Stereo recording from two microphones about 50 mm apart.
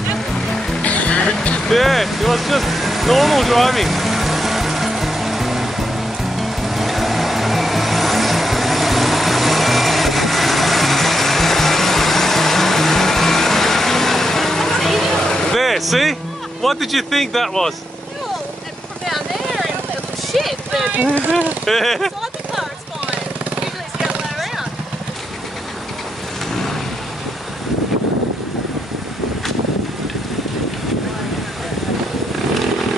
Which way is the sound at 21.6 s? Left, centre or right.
Centre.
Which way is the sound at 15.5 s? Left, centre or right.
Centre.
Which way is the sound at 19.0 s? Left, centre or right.
Centre.